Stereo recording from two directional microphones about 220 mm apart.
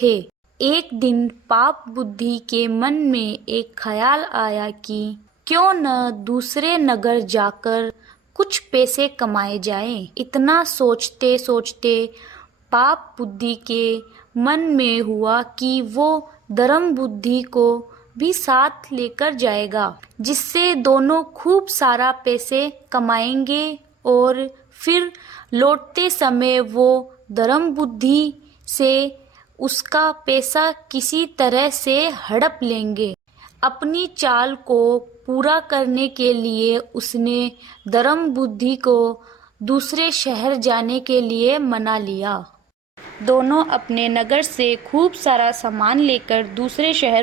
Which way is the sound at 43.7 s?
25° right (ahead or behind).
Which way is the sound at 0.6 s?
15° right (ahead or behind).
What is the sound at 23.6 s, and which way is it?
A woman's voice, 15° right (ahead or behind).